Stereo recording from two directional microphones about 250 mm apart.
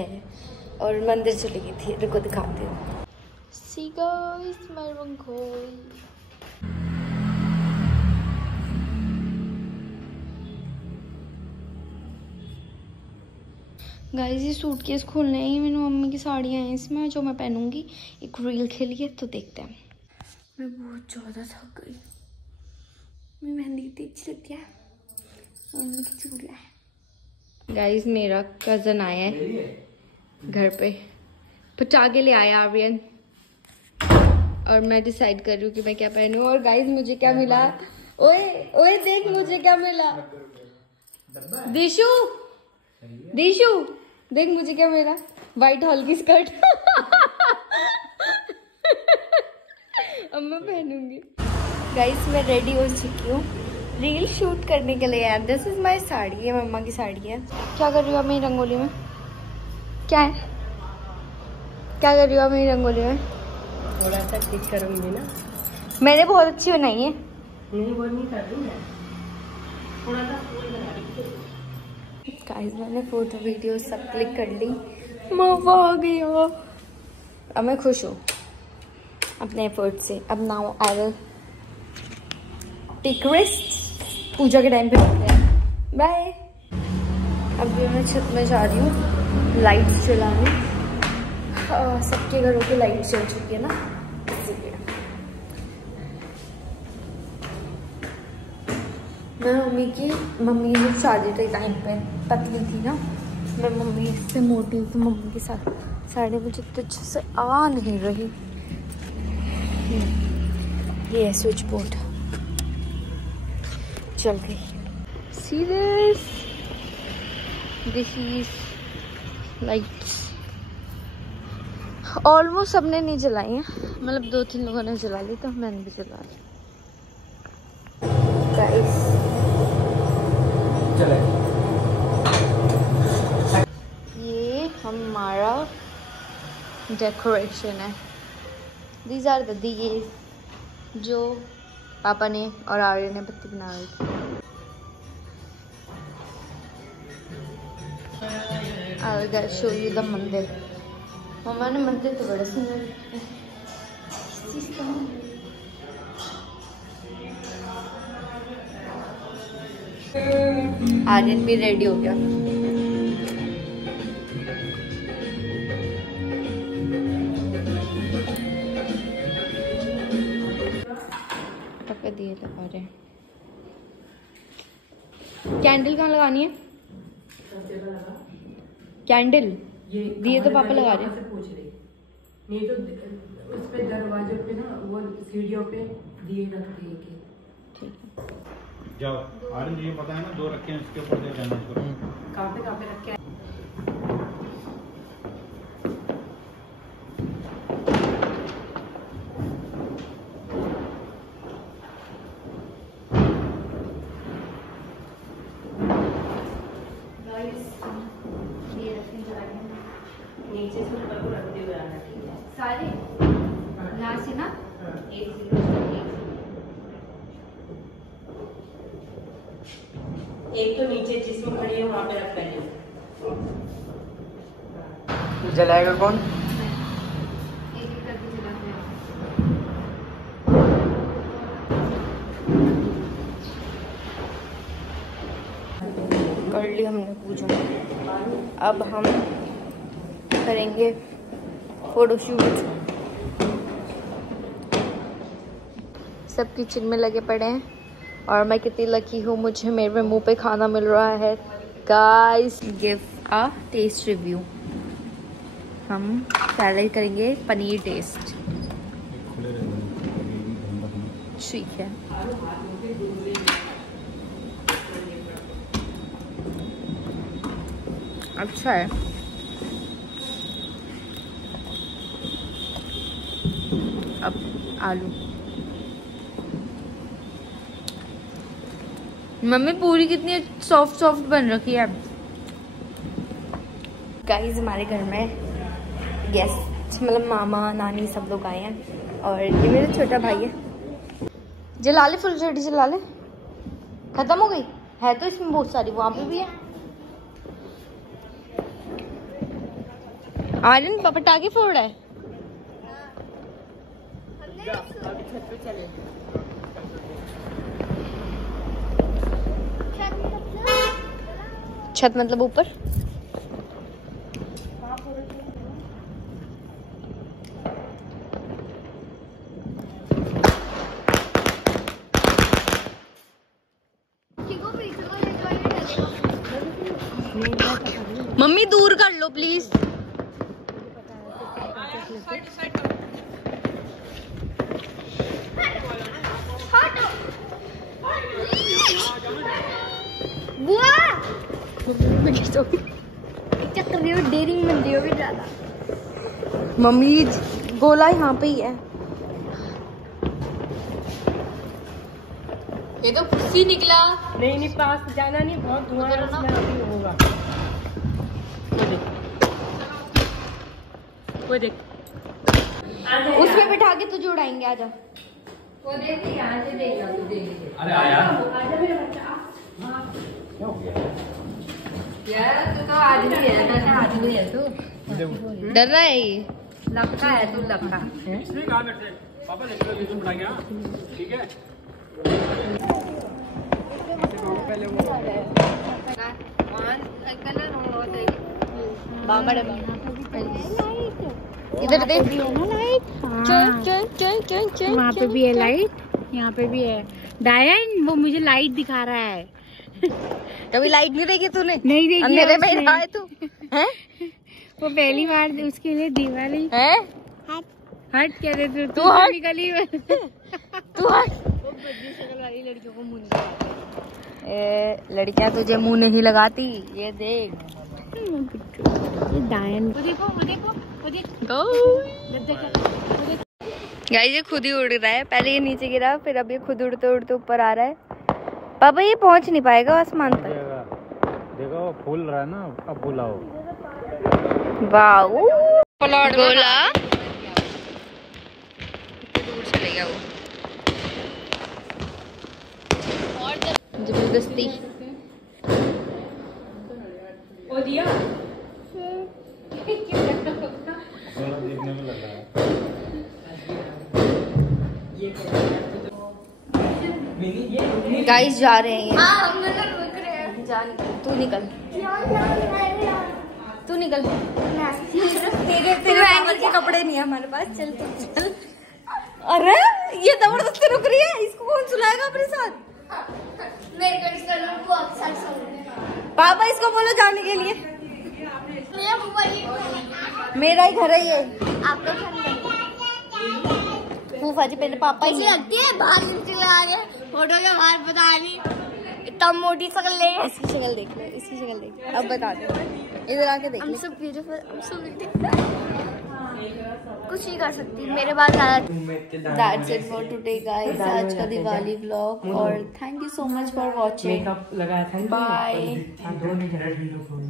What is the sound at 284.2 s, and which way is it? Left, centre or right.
A woman's voice, centre.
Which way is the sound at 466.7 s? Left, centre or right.
Centre.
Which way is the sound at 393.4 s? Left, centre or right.
Left.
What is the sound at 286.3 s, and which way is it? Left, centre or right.
A woman's voice, centre.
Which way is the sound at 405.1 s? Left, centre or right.
Left.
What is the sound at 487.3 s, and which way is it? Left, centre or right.
A woman's voice, left.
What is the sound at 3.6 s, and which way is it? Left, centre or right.
A woman's voice, centre.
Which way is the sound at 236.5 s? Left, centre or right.
Centre.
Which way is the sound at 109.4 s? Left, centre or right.
Right.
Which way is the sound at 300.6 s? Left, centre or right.
Centre.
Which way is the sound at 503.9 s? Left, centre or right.
Centre.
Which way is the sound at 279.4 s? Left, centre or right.
Centre.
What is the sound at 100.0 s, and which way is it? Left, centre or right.
A woman's voice, centre.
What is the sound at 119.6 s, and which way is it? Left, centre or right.
Speech, centre.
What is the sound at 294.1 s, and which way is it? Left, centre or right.
A woman's voice, centre.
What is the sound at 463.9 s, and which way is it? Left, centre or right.
A woman's voice, centre.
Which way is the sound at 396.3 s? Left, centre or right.
Left.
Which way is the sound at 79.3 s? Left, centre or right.
Centre.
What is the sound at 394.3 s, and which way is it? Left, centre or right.
Speech, centre.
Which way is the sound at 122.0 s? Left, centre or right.
Centre.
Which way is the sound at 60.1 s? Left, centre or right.
Centre.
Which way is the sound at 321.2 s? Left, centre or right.
Centre.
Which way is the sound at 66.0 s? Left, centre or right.
Centre.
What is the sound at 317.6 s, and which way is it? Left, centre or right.
Chop, left.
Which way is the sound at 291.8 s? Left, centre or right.
Centre.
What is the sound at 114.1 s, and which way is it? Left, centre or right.
A woman's voice, centre.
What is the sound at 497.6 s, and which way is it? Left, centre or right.
A child's voice, centre.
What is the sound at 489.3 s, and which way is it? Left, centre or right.
A woman's voice, centre.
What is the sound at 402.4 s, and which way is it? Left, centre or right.
Speech, centre.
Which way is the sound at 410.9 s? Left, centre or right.
Centre.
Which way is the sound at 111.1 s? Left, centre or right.
Centre.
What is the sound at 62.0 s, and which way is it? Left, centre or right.
A woman's voice, centre.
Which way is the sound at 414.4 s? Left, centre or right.
Centre.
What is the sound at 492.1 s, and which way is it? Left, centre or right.
Speech, centre.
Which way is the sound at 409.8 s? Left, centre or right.
Left.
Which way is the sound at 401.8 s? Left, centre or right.
Centre.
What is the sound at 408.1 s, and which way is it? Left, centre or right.
Speech, left.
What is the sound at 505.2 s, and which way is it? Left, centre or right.
A child's voice, centre.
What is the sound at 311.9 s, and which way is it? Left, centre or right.
Speech, centre.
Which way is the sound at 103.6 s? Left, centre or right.
Centre.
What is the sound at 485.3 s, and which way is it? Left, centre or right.
A child's voice, centre.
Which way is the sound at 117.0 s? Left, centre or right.
Left.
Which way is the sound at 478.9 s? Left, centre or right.
Centre.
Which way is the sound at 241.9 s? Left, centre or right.
Centre.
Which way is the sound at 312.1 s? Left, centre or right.
Left.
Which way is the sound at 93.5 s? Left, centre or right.
Centre.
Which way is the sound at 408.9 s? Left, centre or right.
Centre.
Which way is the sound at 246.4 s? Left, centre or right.
Centre.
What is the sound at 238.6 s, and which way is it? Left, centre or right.
Speech, centre.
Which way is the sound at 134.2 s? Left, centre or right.
Centre.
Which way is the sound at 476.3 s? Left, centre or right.
Centre.